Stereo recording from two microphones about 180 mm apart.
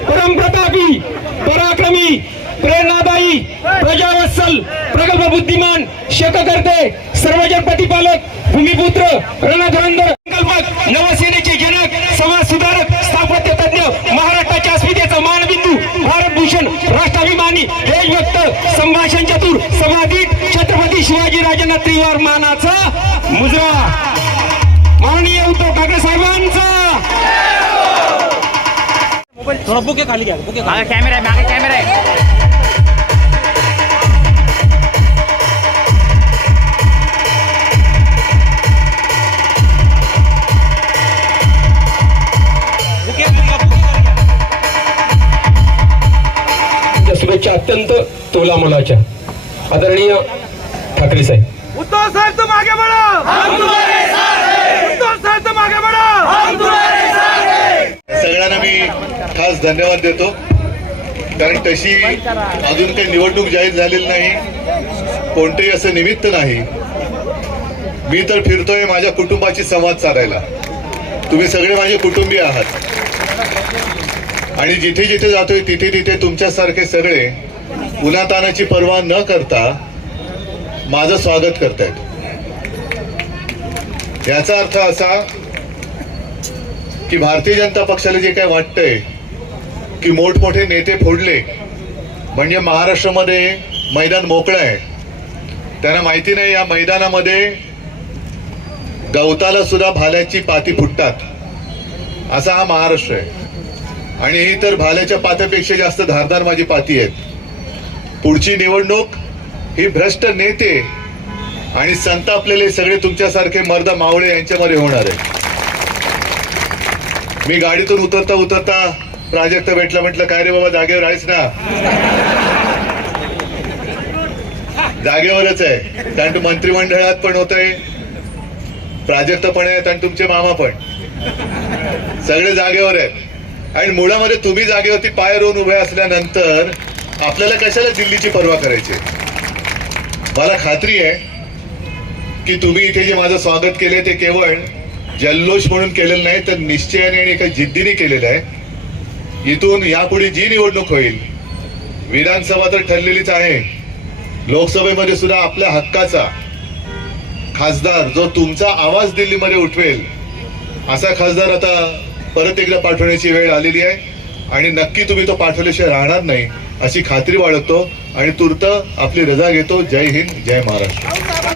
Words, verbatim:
परमप्रतापी, पराक्रमी, प्रेरणादायी, प्रजावत्सल, प्रगल्भ बुद्धिमान, शककर्ते, सर्वजन प्रतिपालक, भूमिपुत्र, रणधुरंधर, संकल्पक, नवसेनेचे जनक, समाज सुधारक, स्थापत्य तज्ञ, महाराष्ट्राच्या अस्मितेचा मानबिंदू, भारतभूषण, राष्ट्राभिमानी, देशभक्त, संभाषण चतुर, समाधीत, छत्रपती शिवाजी राजांना त्रिवार मानाचा मुजरा. माननीय उद्धव ठाकरे साहेबांचा. थोड़ा बुके खाली घ्या, बुके मागे कॅमेरा आहे, मागे कॅमेरा आहे. शुभेच्छा अत्यंत तोलामोलाच्या. आदरणीय ठाकरे साहेब. उद्धव साहेब तुम आगे बढ़ो, हम तुम्हारे साथ हैं. उद्धव साहेब तुम आगे बढ़ो, हम तुम्हारे साथ हैं. सगळ्यांना मी खास धन्यवाद देतो, कारण तशी अजून काही निवडणूक जाहीर झालेली नाही, कोणतेही असं निमित्त नाही. मी तर फिरतोय माझ्या कुटुंबाची संवाद साधायला. तुम्ही सगळे माझे कुटुंबीय आहात आणि जिथे जिथे जातोय तिथे तिथे तुमच्यासारखे सगळे उन्हातानाची पर्वा न करता माझं स्वागत करतायत. याचा अर्थ असा की भारतीय जनता पक्षाला जे काय वाटतंय की मोठमोठे नेते फोडले म्हणजे महाराष्ट्रामध्ये मैदान मोकळं आहे, त्यांना माहिती नाही या मैदानामध्ये गवताला सुद्धा भाल्याची पाती फुटतात, असा हा महाराष्ट्र आहे. आणि ही तर भाल्याच्या पात्यापेक्षा जास्त धारदार माझी पाती आहेत. पुढची निवडणूक ही भ्रष्ट नेते आणि संतापलेले सगळे तुमच्यासारखे मर्द मावळे यांच्यामध्ये होणार आहे. मी गाडीतून उतरता उतरता प्राजक्त भेटला, म्हटलं काय रे बाबा जागेवर आहेस ना? जागेवरच आहे, कारण तू मंत्रिमंडळात पण होतय, प्राजक्त पण आहेत आणि तुमचे मामा पण, सगळे जागेवर आहेत. आणि मुळामध्ये तुम्ही जागेवरती पाय रोवून उभे असल्यानंतर आपल्याला कशाला दिल्लीची पर्वा करायची? मला खात्री आहे की तुम्ही इथे जे माझं स्वागत केले ते केवळ जल्लोष म्हणून केलेलं नाही, तर निश्चयाने आणि एका जिद्दीने केलेलं आहे. इथून यापुढे जी निवडणूक होईल, विधानसभा तर ठरलेलीच आहे, लोकसभेमध्ये सुद्धा आपल्या हक्काचा खासदार जो तुमचा आवाज दिल्लीमध्ये उठवेल असा खासदार आता परत एकदा पाठवण्याची वेळ आलेली आहे. आणि नक्की तुम्ही तो पाठवल्याशिवाय राहणार नाही अशी खात्री बाळगतो आणि तूर्त आपली रजा घेतो. जय हिंद, जय महाराष्ट्र.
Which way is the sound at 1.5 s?
45° right (ahead or behind).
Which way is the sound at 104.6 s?
60° right (ahead or behind).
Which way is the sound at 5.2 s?
55° right (ahead or behind).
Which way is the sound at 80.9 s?
60° right (ahead or behind).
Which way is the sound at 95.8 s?
60° right (ahead or behind).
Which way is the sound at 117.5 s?
60° right (ahead or behind).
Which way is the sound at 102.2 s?
60° right (ahead or behind).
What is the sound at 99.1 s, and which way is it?
A man's voice, 60° right (ahead or behind).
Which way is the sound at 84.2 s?
60° right (ahead or behind).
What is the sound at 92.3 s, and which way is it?
A man's voice, 60° right (ahead or behind).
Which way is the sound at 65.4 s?
60° right (ahead or behind).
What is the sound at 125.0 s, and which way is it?
Speech, 60° right (ahead or behind).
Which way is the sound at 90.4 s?
65° right (ahead or behind).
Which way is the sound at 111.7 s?
60° right (ahead or behind).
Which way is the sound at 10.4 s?
50° right (ahead or behind).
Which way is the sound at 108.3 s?
60° right (ahead or behind).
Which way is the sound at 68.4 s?
60° right (ahead or behind).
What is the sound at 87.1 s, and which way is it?
A man's voice, 65° right (ahead or behind).